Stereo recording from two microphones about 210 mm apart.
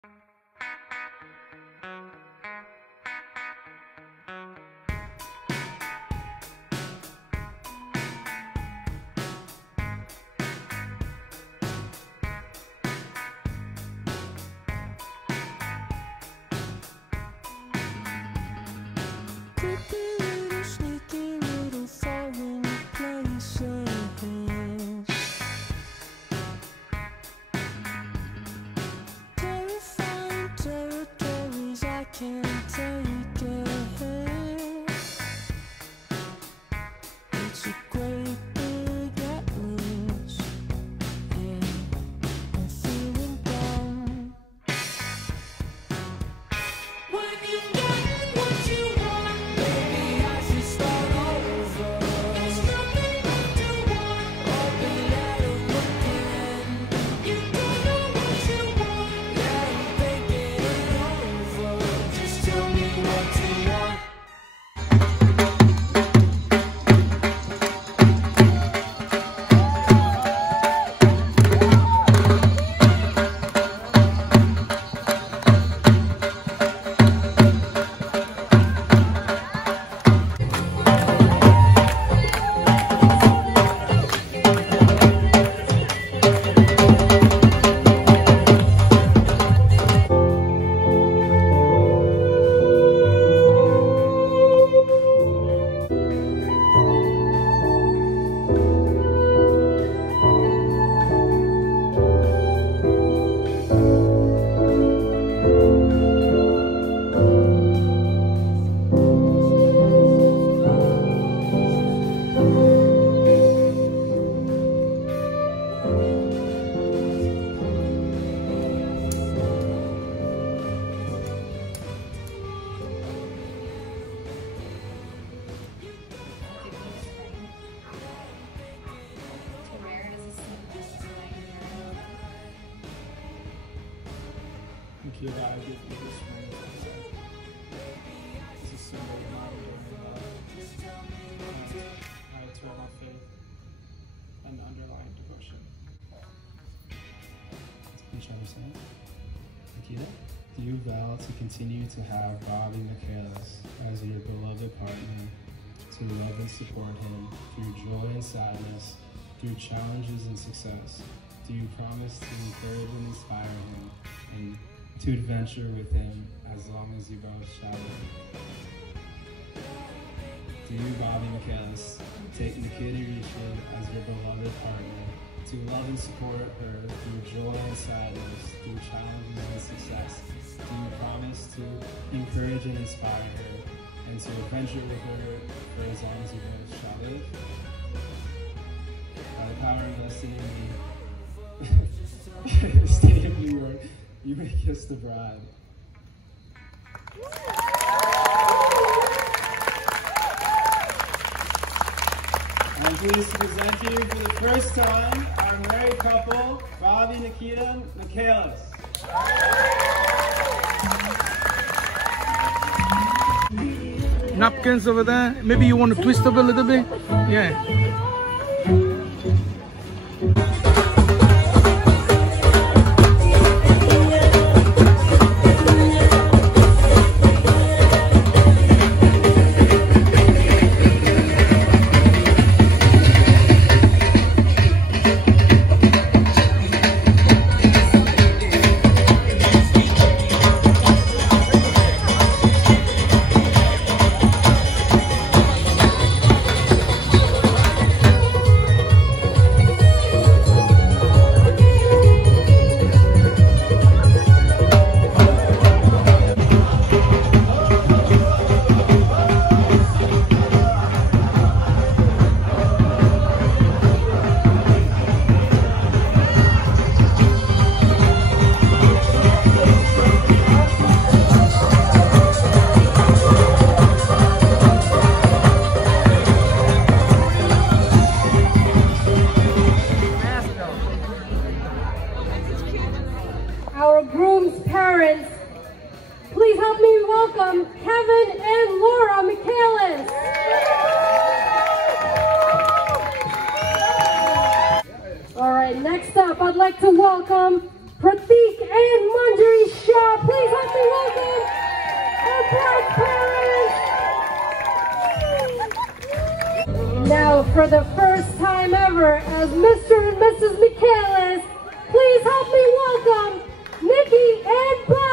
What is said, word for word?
You gotta get through this ring. It's a symbol of my enduring love, my eternal faith, and underlying devotion. Can you try to say it? Nikita? Do you vow to continue to have Bobby Michaelis as your beloved partner, to love and support him through joy and sadness, through challenges and success? Do you promise to encourage and inspire him and to adventure with him as long as you both shall live? To you, Bobby McAllis, take Nikita Risha as your beloved partner, to love and support her through joy and sadness, through challenges and success. Do you promise to encourage and inspire her, and to adventure with her for as long as you both shall live? By the power invested in the state of New York, you may kiss the bride. I'm pleased to present to you for the first time our married couple, Bobby and Nikita McAllis. Napkins over there. Maybe you want to twist up a little bit? Yeah. Our groom's parents, please help me welcome Kevin and Laura McAllis. All right, next up, I'd like to welcome Pratik and Manjari Shah. Please help me welcome our bride parents. Now, for the first time ever, as Mister and Missus McAllis, please help me welcome Nikki and Bob.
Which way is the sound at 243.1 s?
15° left (ahead or behind).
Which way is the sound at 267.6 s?
30° right (ahead or behind).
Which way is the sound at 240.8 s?
20° left (ahead or behind).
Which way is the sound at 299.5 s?
15° left (ahead or behind).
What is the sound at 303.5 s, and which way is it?
Crowd, 45° left (ahead or behind).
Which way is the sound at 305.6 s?
45° left (ahead or behind).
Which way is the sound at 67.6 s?
5° right (ahead or behind).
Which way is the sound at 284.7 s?
Centre (ahead or behind).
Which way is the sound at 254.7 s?
20° left (ahead or behind).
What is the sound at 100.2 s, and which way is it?
Organ, 45° left (ahead or behind).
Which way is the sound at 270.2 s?
35° right (ahead or behind).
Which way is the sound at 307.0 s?
15° left (ahead or behind).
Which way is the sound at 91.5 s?
35° left (ahead or behind).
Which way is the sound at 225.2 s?
15° left (ahead or behind).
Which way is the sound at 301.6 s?
45° left (ahead or behind).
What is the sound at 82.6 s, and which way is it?
Music, 15° left (ahead or behind).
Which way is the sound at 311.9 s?
15° left (ahead or behind).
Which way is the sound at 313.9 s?
15° left (ahead or behind).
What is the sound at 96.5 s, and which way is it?
Music, 45° left (ahead or behind).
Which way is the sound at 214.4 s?
5° left (ahead or behind).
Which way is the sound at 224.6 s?
15° left (ahead or behind).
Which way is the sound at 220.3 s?
15° left (ahead or behind).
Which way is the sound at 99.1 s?
45° left (ahead or behind).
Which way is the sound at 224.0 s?
30° left (ahead or behind).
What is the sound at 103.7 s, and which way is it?
Music, 50° left (ahead or behind).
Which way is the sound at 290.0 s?
45° left (ahead or behind).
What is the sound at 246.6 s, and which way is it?
Music, 25° left (ahead or behind).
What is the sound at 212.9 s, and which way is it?
Music, 15° left (ahead or behind).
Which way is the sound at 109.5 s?
45° left (ahead or behind).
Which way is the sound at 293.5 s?
25° left (ahead or behind).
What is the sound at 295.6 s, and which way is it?
Speech, 15° left (ahead or behind).